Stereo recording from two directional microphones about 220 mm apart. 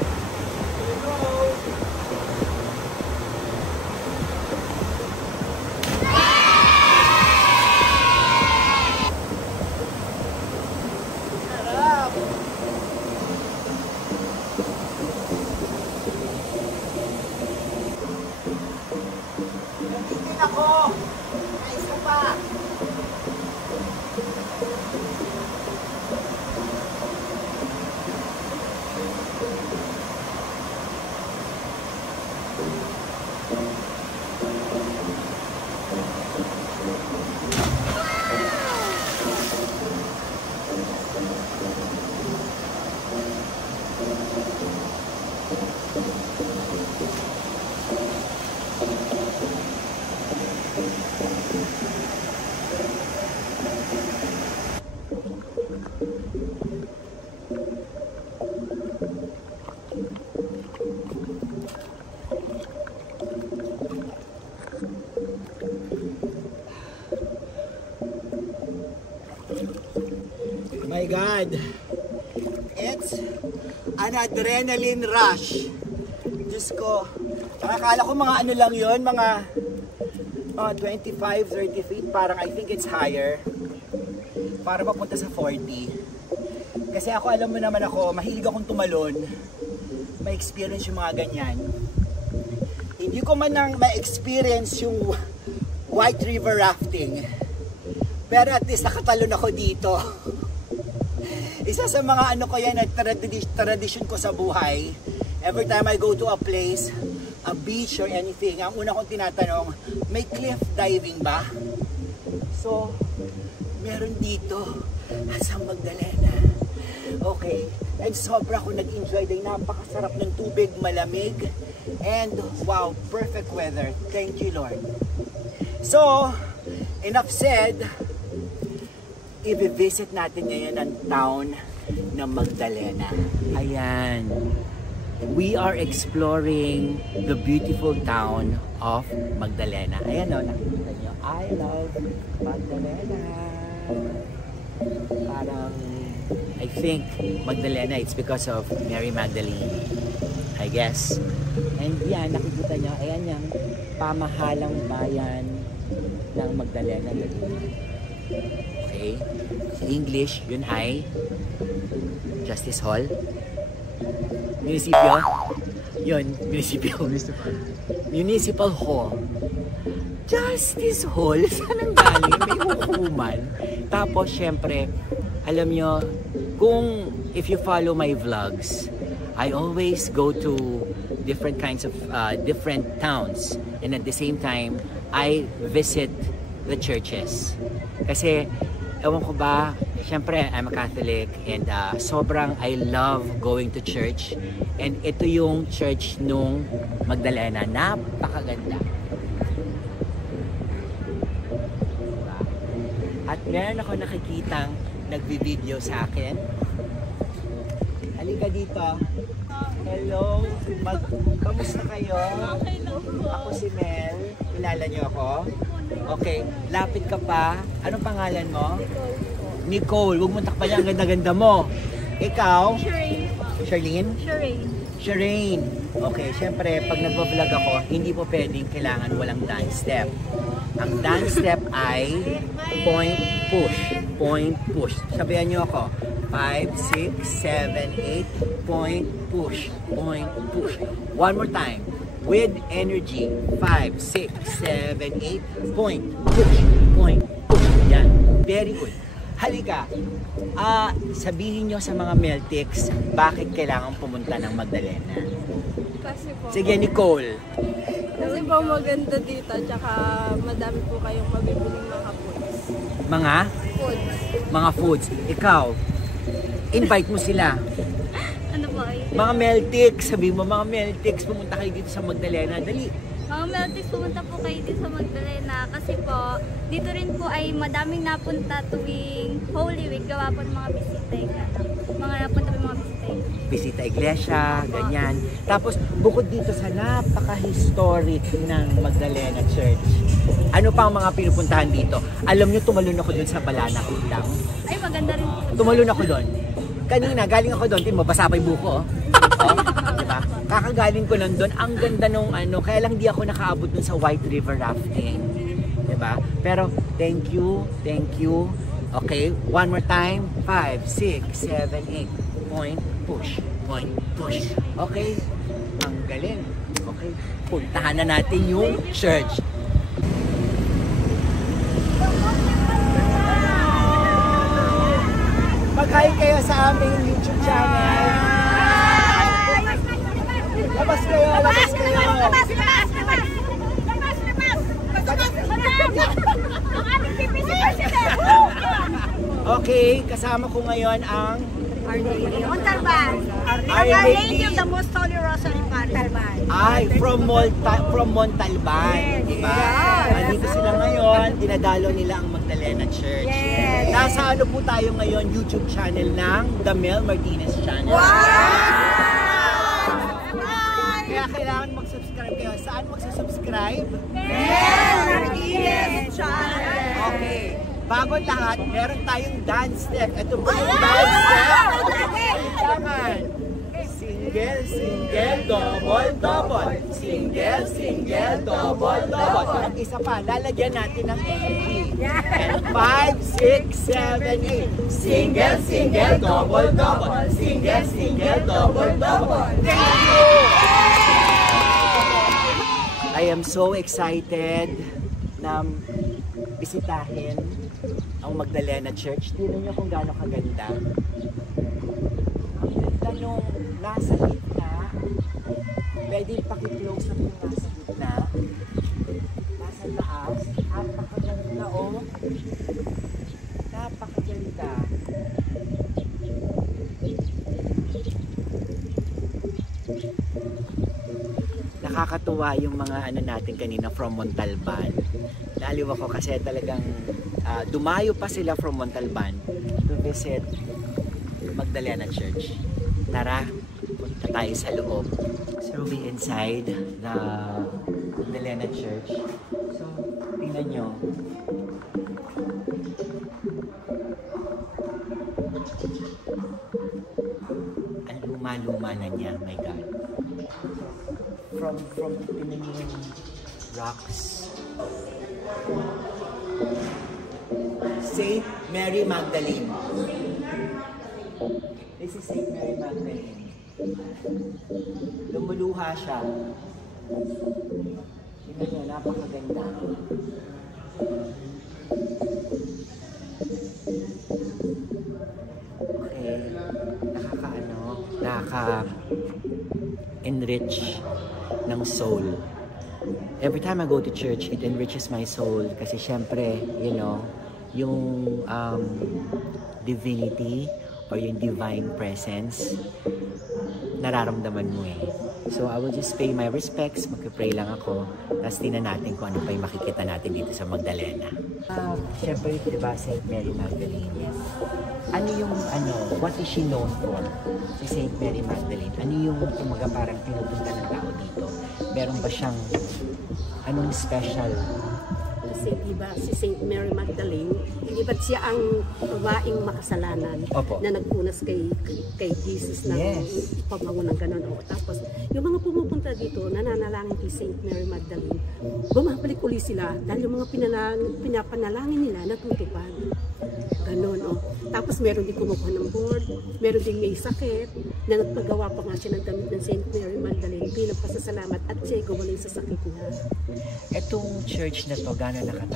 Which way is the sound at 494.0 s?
5° right (ahead or behind).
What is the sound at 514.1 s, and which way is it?
Speech, centre (ahead or behind).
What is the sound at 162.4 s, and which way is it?
Speech, 5° right (ahead or behind).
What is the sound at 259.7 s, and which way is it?
Speech, 20° right (ahead or behind).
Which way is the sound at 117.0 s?
10° right (ahead or behind).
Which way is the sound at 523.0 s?
Centre (ahead or behind).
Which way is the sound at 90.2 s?
10° right (ahead or behind).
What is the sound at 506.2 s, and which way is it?
Speech, centre (ahead or behind).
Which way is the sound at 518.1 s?
10° right (ahead or behind).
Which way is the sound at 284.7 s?
Centre (ahead or behind).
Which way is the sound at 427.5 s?
Centre (ahead or behind).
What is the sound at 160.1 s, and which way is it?
Speech, 5° right (ahead or behind).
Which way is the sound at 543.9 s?
Centre (ahead or behind).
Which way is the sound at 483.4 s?
5° right (ahead or behind).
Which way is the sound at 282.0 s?
Centre (ahead or behind).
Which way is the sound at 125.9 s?
10° right (ahead or behind).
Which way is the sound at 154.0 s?
25° right (ahead or behind).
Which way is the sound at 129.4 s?
10° right (ahead or behind).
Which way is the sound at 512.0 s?
Centre (ahead or behind).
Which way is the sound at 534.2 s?
10° right (ahead or behind).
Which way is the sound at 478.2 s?
10° right (ahead or behind).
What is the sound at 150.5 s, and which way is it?
Speech, 5° right (ahead or behind).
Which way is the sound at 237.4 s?
Centre (ahead or behind).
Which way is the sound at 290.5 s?
Centre (ahead or behind).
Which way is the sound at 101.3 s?
15° right (ahead or behind).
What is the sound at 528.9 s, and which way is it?
A woman's voice, 10° right (ahead or behind).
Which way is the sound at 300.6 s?
Centre (ahead or behind).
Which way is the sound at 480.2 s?
5° right (ahead or behind).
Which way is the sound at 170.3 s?
5° right (ahead or behind).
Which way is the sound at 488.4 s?
5° right (ahead or behind).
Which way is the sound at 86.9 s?
10° right (ahead or behind).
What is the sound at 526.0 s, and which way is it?
A woman's voice, 5° right (ahead or behind).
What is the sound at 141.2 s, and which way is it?
Speech, 30° right (ahead or behind).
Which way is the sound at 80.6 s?
10° right (ahead or behind).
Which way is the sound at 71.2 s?
25° right (ahead or behind).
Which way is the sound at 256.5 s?
Centre (ahead or behind).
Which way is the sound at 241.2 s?
Centre (ahead or behind).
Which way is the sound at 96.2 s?
20° right (ahead or behind).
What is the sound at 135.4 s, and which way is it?
Speech, 5° right (ahead or behind).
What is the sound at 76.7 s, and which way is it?
Speech, 15° right (ahead or behind).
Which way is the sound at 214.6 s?
Centre (ahead or behind).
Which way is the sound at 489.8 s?
5° right (ahead or behind).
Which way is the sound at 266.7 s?
Centre (ahead or behind).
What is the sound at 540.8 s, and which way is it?
A woman's voice, 10° right (ahead or behind).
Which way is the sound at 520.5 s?
5° right (ahead or behind).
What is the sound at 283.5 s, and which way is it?
Speech, centre (ahead or behind).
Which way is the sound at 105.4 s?
10° right (ahead or behind).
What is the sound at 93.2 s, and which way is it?
Speech, 15° right (ahead or behind).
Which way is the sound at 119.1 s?
10° right (ahead or behind).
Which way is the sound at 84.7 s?
15° right (ahead or behind).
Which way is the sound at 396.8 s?
5° right (ahead or behind).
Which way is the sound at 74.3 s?
15° right (ahead or behind).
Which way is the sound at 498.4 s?
10° right (ahead or behind).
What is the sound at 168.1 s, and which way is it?
Speech, 5° right (ahead or behind).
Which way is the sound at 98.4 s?
15° right (ahead or behind).